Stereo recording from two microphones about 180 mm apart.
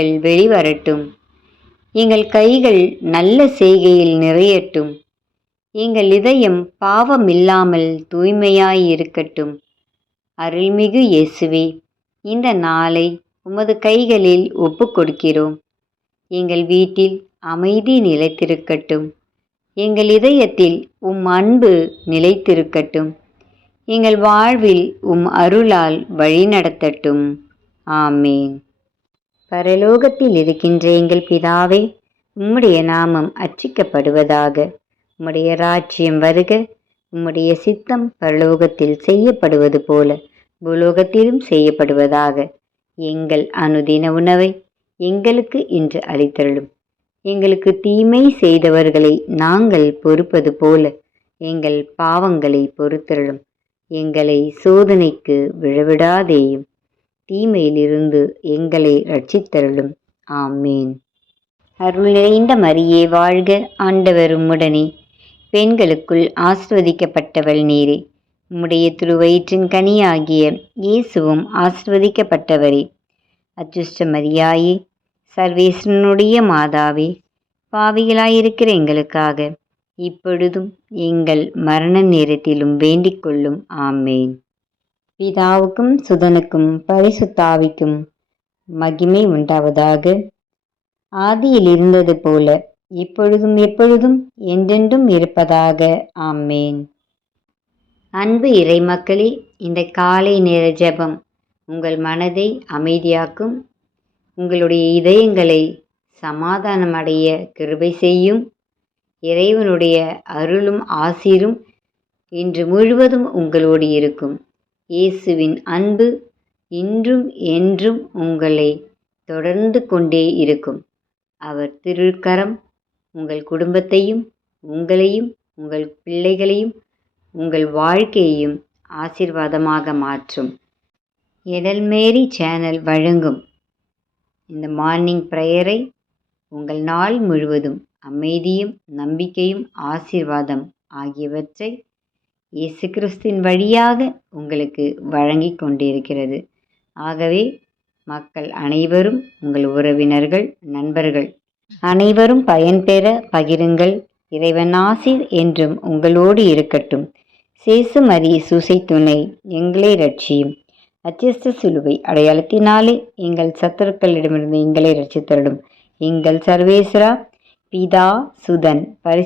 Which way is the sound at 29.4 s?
15° left (ahead or behind).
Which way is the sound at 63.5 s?
Centre (ahead or behind).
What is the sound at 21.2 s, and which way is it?
A woman's voice, 5° right (ahead or behind).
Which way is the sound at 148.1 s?
10° left (ahead or behind).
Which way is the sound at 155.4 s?
5° left (ahead or behind).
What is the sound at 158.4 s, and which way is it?
Speech, 10° left (ahead or behind).